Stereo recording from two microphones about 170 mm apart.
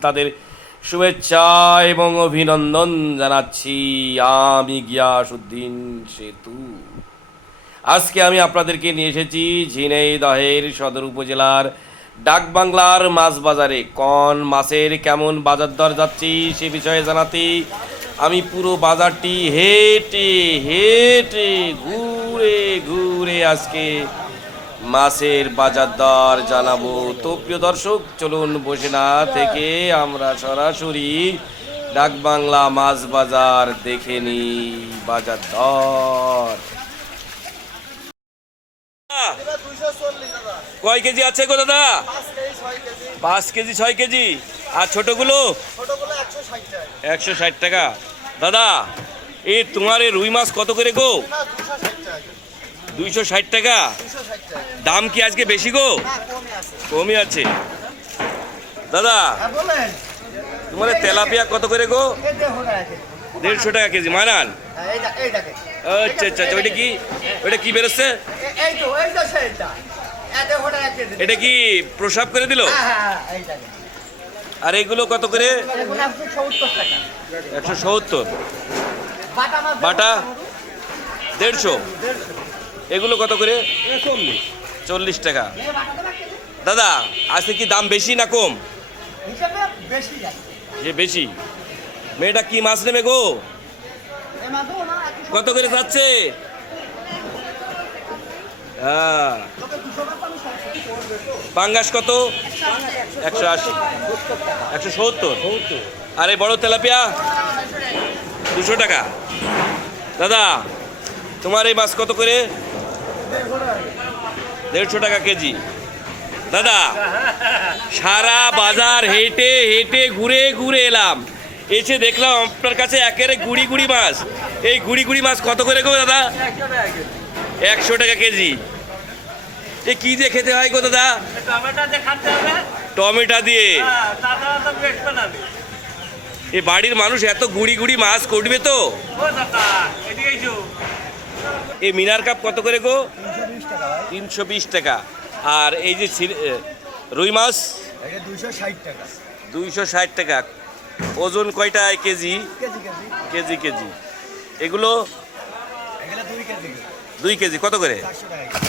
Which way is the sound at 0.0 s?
10° right (ahead or behind).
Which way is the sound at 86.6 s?
Centre (ahead or behind).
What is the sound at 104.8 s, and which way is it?
A man's voice, 10° left (ahead or behind).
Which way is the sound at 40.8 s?
15° right (ahead or behind).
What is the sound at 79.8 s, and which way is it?
A man's voice, 5° right (ahead or behind).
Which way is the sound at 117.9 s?
10° right (ahead or behind).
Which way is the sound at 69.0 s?
Centre (ahead or behind).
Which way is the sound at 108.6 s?
Centre (ahead or behind).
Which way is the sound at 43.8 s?
15° right (ahead or behind).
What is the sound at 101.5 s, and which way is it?
A man's voice, 5° right (ahead or behind).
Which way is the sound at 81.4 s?
Centre (ahead or behind).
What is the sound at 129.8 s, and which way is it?
A man's voice, 5° right (ahead or behind).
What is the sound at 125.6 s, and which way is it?
A man's voice, 10° right (ahead or behind).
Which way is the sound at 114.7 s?
Centre (ahead or behind).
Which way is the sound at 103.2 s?
5° right (ahead or behind).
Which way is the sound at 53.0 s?
5° right (ahead or behind).